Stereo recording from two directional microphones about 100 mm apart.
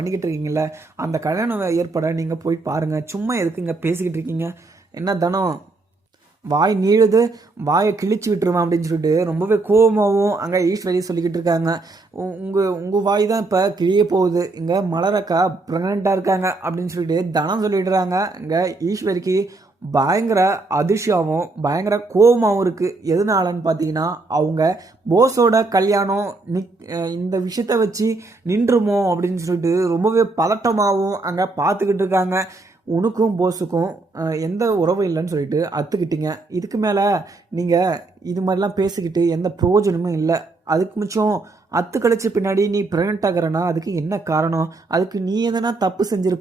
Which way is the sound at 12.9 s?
45° right (ahead or behind).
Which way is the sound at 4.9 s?
40° right (ahead or behind).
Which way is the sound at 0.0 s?
30° right (ahead or behind).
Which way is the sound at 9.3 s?
25° right (ahead or behind).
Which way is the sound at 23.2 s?
40° right (ahead or behind).